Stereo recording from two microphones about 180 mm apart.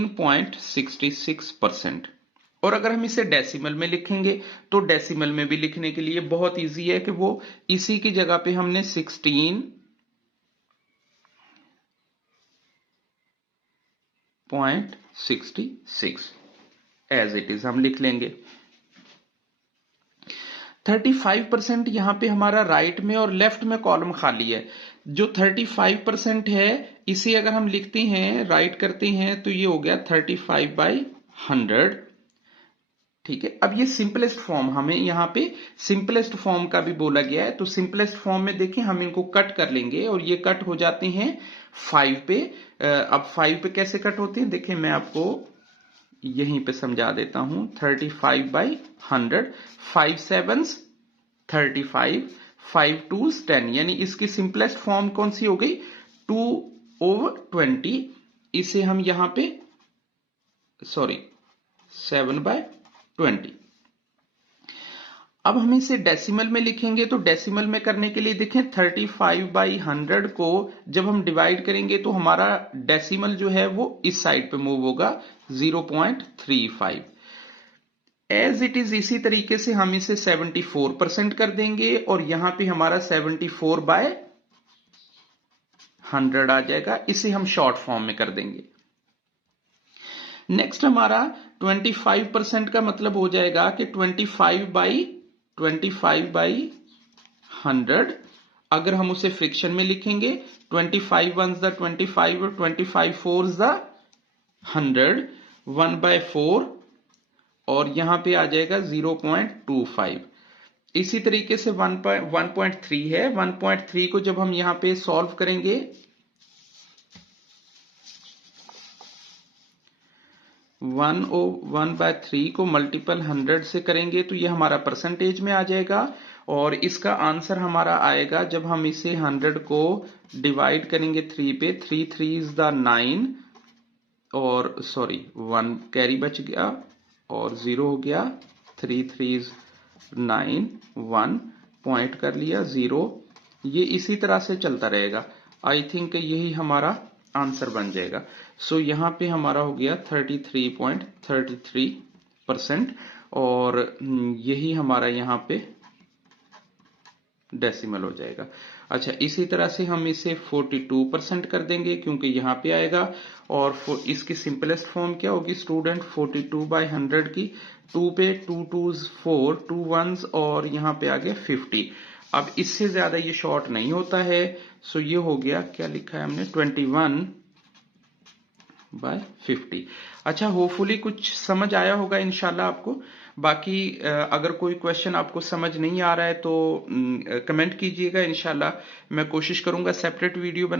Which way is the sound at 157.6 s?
20° right (ahead or behind).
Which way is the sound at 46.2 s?
15° right (ahead or behind).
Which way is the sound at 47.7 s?
20° right (ahead or behind).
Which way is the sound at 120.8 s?
25° right (ahead or behind).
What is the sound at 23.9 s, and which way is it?
Speech, 15° right (ahead or behind).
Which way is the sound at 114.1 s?
25° right (ahead or behind).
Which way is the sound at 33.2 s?
25° right (ahead or behind).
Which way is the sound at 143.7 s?
20° right (ahead or behind).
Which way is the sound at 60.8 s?
35° right (ahead or behind).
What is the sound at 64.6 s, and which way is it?
Speech, 25° right (ahead or behind).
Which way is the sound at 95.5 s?
25° right (ahead or behind).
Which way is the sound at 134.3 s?
25° right (ahead or behind).